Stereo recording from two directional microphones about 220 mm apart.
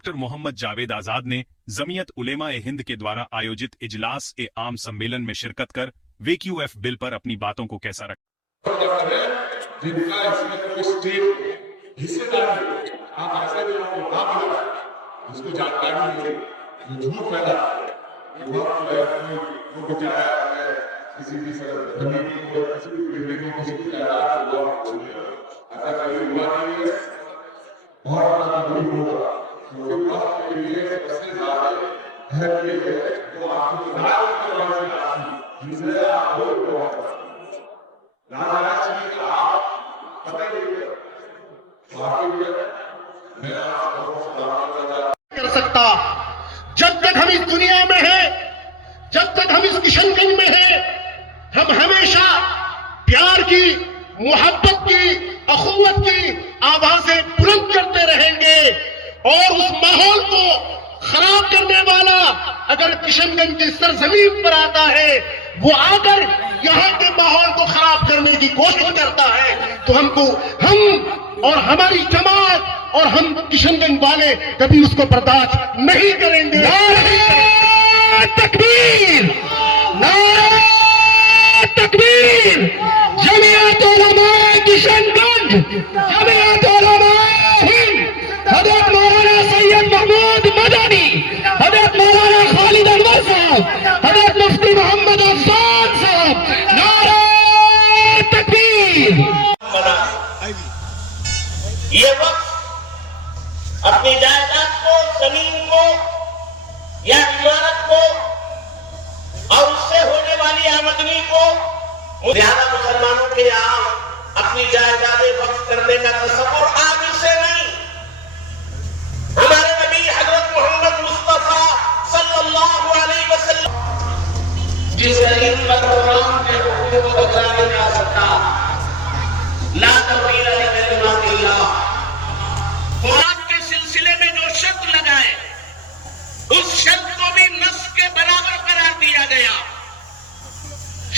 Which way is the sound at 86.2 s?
15° right (ahead or behind).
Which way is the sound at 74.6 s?
15° right (ahead or behind).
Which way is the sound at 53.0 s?
40° left (ahead or behind).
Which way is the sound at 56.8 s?
Centre (ahead or behind).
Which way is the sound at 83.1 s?
20° left (ahead or behind).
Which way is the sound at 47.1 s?
10° right (ahead or behind).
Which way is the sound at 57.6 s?
20° right (ahead or behind).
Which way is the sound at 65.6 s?
10° left (ahead or behind).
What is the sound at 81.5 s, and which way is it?
Speech, 5° left (ahead or behind).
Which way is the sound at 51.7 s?
35° left (ahead or behind).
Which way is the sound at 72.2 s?
15° right (ahead or behind).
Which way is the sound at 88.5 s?
15° right (ahead or behind).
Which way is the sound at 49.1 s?
15° left (ahead or behind).